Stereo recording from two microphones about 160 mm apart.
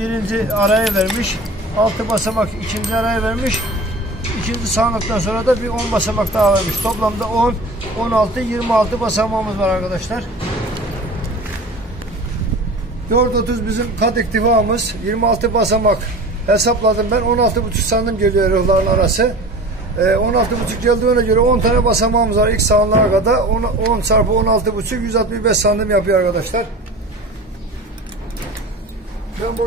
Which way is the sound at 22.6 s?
90° right.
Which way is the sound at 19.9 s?
90° right.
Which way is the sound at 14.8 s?
85° right.